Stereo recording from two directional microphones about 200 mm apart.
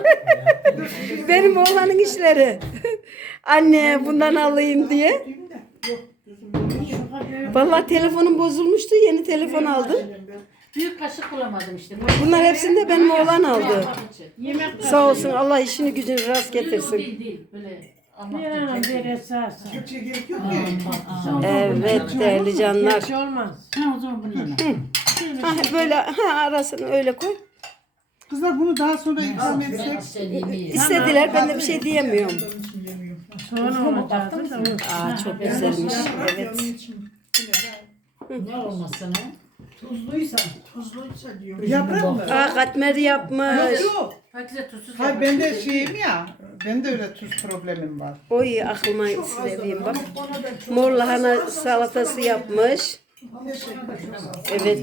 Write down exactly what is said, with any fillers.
Benim oğlanın işleri. Anne bundan alayım diye. Vallahi telefonum bozulmuştu. Yeni telefon aldım. Büyük kaşık bulamadım işte. Bunlar hepsini de benim oğlan aldı. Sağ olsun, Allah işini gücünü rast getirsin. Değil değil böyle. Evet değerli canlar. Ha, böyle ha, arasını öyle koy. Kızlar bunu daha sonra ikram etsek. İstediler, ben de bir şey diyemiyorum. Aa, çok güzelmiş. Evet. Ne olmasa ne? Tuzluysa, tuzluysa diyor. Yaprak mı? Aa, katmer yapmış. Yok yok. Herkese tuzsuz. Hayır, ben de şeyim ya. Ben de öyle tuz problemim var. Oy, aklıma vereyim bak. Mor lahana salatası yapmış. Evet.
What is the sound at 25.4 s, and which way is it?
Speech, centre (ahead or behind).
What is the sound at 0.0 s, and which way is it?
Speech, 5° left (ahead or behind).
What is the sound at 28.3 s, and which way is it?
Speech, 20° right (ahead or behind).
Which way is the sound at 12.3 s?
15° right (ahead or behind).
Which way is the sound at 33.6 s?
50° right (ahead or behind).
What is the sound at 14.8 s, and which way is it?
Speech, 5° right (ahead or behind).